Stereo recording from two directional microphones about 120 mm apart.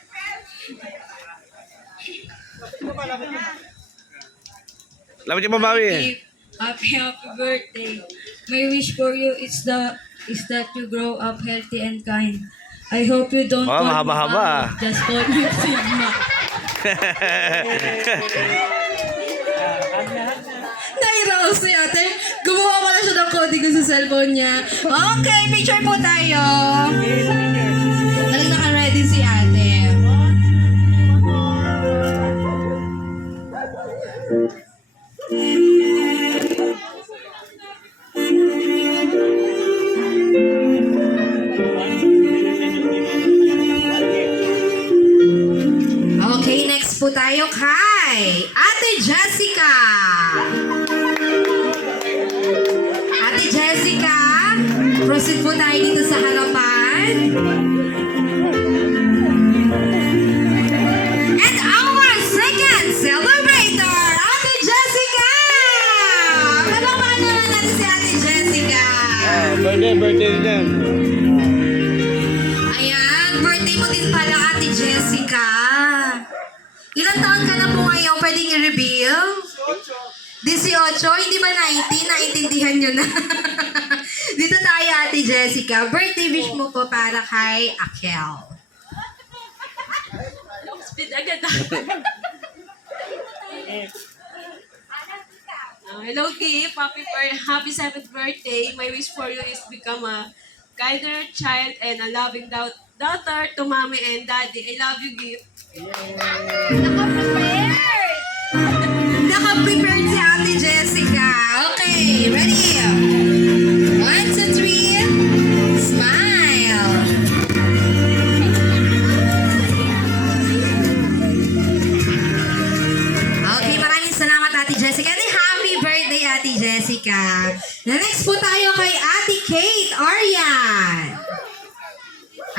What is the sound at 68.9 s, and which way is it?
Speech, 15° right (ahead or behind).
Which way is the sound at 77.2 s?
10° right (ahead or behind).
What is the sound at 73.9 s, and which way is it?
Music, 5° left (ahead or behind).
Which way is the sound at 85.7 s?
15° left (ahead or behind).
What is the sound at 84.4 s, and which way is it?
A woman's voice, centre (ahead or behind).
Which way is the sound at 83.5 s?
5° right (ahead or behind).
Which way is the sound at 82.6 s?
5° left (ahead or behind).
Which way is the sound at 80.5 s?
Centre (ahead or behind).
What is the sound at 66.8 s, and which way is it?
Speech, 15° right (ahead or behind).